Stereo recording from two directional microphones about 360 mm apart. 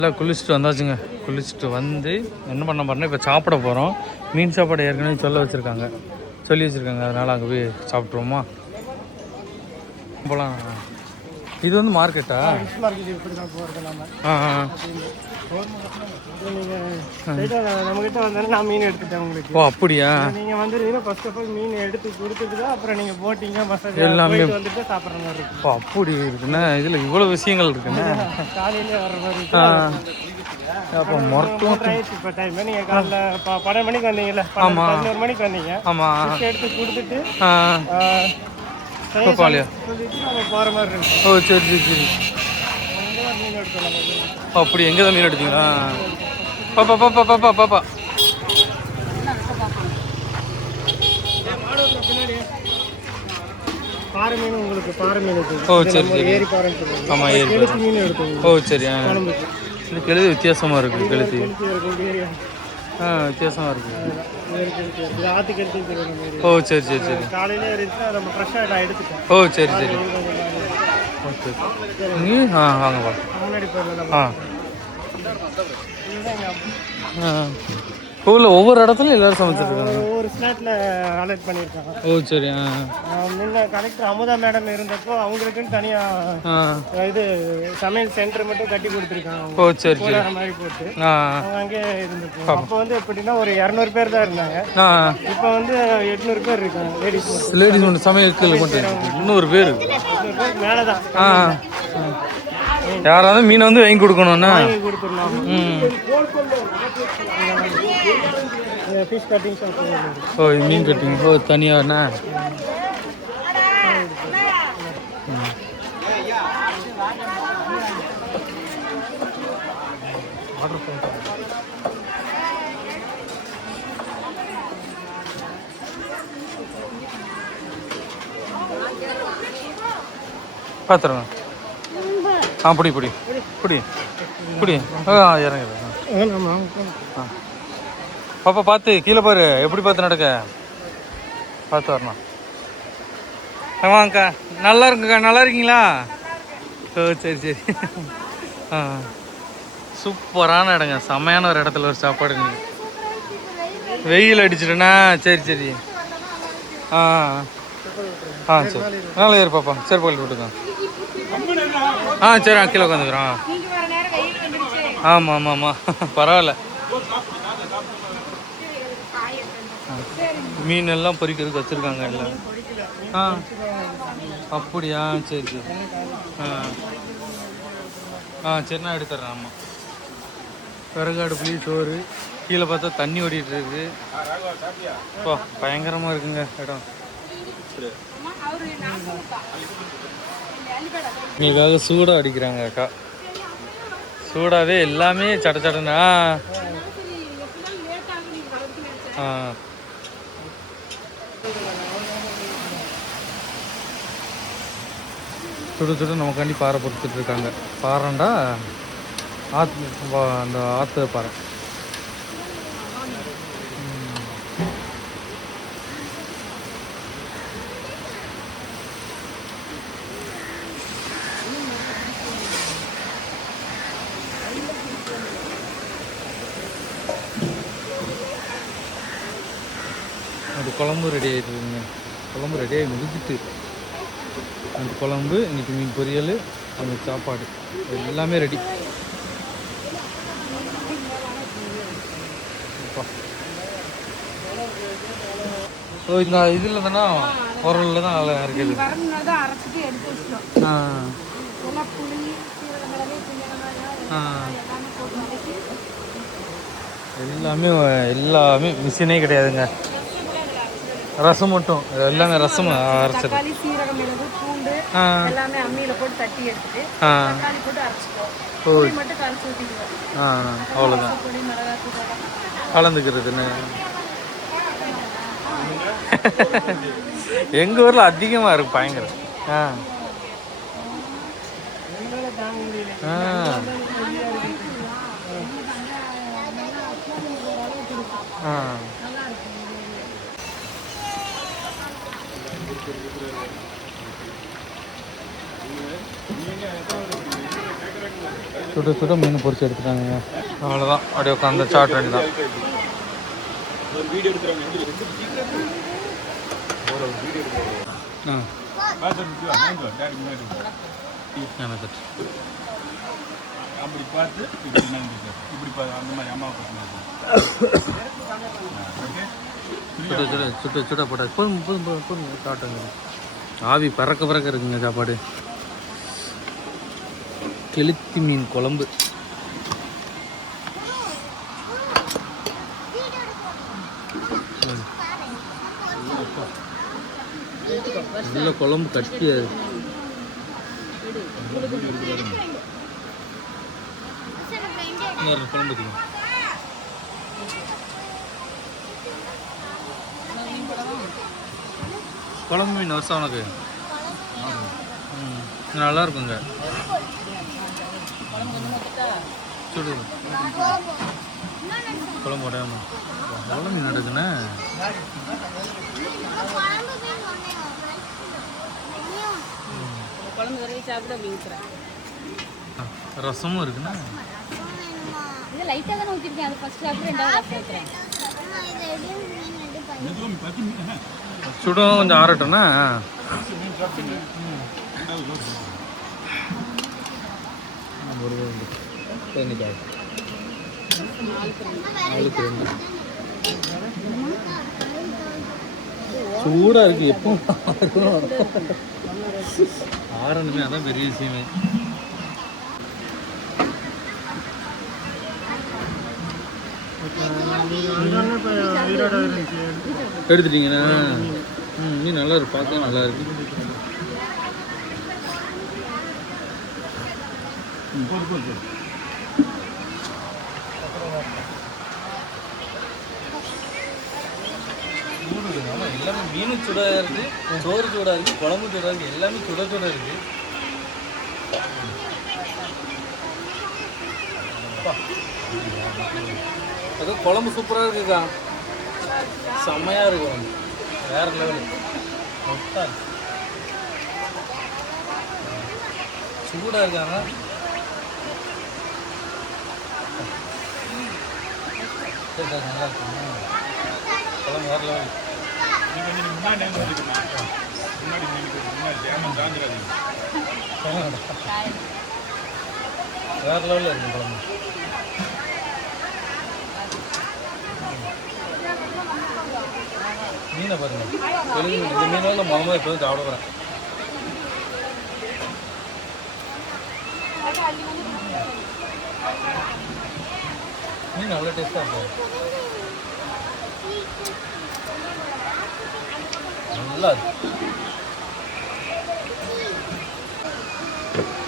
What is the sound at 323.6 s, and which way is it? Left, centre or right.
Speech, centre.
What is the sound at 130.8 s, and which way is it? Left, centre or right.
Speech, centre.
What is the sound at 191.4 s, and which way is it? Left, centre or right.
Speech, centre.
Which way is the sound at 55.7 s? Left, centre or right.
Centre.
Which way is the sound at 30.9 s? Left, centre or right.
Centre.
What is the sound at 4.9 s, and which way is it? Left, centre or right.
A man's voice, centre.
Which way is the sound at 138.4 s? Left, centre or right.
Centre.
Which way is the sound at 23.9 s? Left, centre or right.
Centre.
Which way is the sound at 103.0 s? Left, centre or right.
Centre.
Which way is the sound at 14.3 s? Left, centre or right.
Centre.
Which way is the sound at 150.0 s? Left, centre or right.
Centre.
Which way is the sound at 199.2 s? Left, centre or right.
Centre.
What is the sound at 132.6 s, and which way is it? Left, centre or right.
Speech, centre.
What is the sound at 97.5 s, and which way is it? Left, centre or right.
Speech, centre.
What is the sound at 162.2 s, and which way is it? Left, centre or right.
Speech, centre.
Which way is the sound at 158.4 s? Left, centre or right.
Centre.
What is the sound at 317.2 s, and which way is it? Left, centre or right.
Speech, centre.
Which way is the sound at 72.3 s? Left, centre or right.
Centre.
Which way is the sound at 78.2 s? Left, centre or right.
Centre.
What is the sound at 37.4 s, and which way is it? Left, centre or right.
Speech, centre.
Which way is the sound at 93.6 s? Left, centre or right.
Centre.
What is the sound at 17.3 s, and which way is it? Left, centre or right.
A man's voice, centre.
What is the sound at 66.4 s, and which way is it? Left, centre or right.
Speech, centre.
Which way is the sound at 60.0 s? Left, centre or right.
Centre.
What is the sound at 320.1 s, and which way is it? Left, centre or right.
Speech, centre.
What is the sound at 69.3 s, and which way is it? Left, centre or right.
Speech, centre.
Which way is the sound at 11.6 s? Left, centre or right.
Centre.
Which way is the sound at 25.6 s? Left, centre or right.
Centre.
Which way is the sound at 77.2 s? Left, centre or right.
Centre.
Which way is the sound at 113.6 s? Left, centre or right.
Right.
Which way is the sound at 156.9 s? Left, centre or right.
Centre.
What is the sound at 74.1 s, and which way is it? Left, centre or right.
Speech, centre.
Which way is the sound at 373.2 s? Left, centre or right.
Centre.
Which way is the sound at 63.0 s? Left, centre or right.
Centre.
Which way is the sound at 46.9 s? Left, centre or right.
Centre.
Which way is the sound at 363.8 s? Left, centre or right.
Centre.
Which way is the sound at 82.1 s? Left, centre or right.
Centre.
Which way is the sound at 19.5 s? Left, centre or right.
Centre.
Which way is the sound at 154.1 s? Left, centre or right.
Centre.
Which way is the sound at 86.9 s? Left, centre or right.
Centre.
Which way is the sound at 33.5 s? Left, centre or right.
Centre.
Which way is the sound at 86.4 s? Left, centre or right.
Centre.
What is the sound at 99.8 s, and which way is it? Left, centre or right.
Speech, centre.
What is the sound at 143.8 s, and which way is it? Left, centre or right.
Speech, centre.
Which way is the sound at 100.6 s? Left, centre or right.
Centre.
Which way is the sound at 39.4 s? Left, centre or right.
Centre.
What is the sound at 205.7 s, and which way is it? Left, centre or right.
Speech, centre.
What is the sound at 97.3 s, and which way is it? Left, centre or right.
Speech, centre.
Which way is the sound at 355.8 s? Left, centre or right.
Centre.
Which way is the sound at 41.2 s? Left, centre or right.
Centre.